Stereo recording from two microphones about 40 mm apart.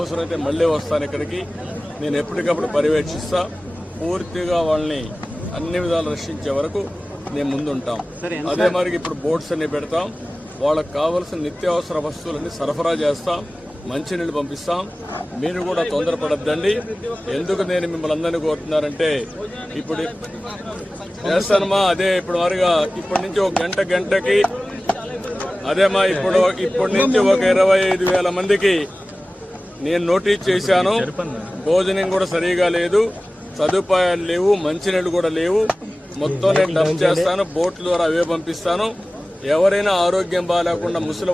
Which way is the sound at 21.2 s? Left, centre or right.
Centre.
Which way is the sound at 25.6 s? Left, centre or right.
Centre.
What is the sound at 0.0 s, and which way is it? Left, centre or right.
Speech, centre.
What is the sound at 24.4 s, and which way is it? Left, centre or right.
Chop, left.